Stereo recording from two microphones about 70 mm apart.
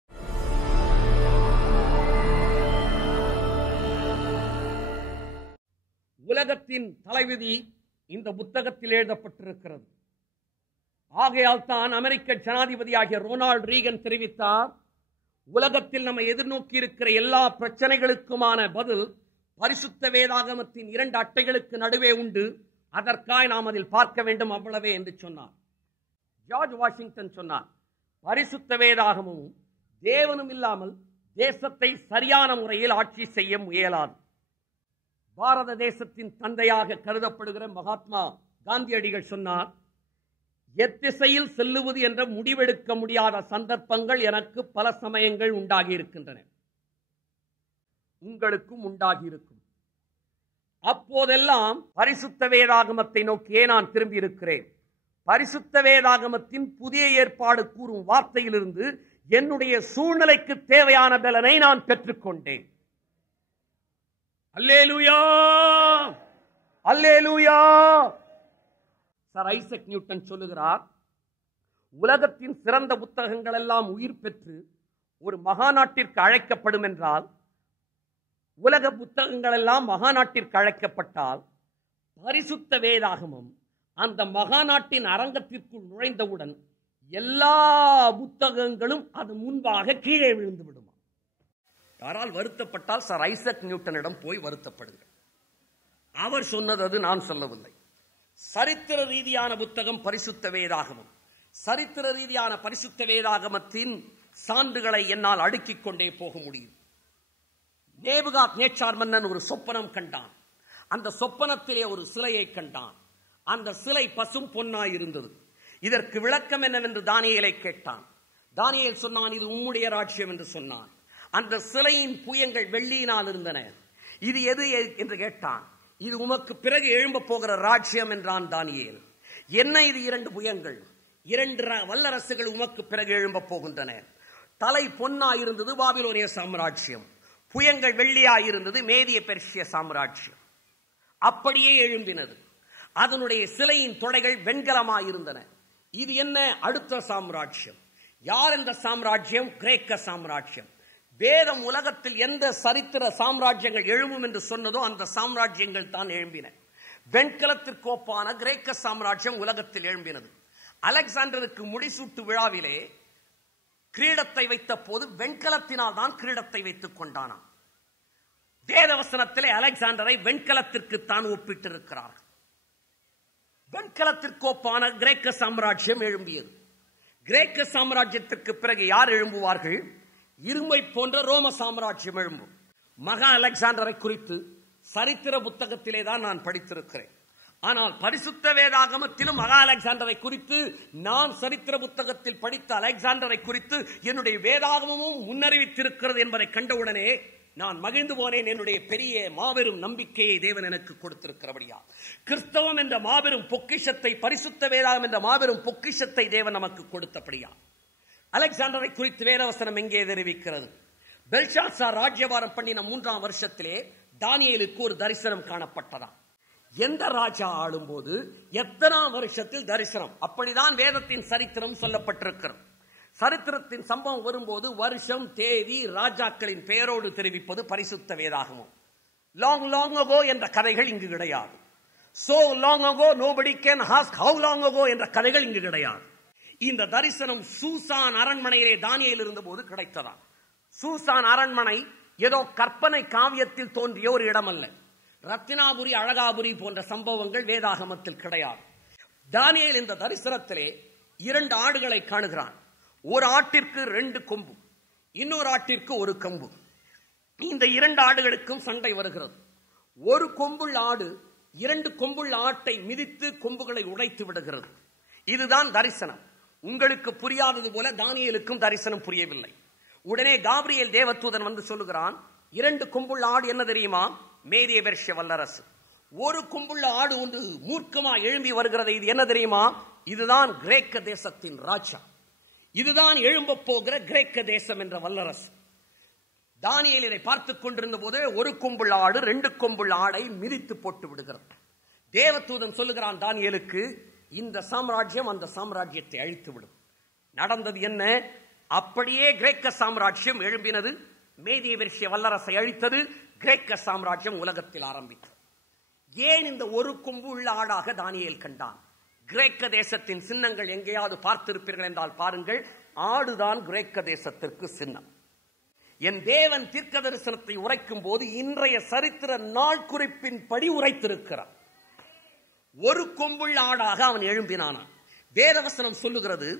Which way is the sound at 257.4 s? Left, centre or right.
Left.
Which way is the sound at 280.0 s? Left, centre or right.
Left.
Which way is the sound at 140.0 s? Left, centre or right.
Left.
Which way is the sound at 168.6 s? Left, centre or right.
Left.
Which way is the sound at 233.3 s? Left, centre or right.
Left.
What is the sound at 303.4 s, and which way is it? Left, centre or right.
A man's voice, left.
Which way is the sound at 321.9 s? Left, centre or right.
Left.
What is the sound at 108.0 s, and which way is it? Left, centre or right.
A man's voice, left.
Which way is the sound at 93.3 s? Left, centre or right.
Left.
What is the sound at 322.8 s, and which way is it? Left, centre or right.
A man's voice, left.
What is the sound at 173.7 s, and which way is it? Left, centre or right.
A man's voice, left.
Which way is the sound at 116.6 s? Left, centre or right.
Left.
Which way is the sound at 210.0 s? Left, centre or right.
Left.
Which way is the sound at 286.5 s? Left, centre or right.
Left.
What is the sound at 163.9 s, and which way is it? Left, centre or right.
A man's voice, left.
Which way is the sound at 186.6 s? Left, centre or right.
Left.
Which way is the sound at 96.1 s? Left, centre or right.
Left.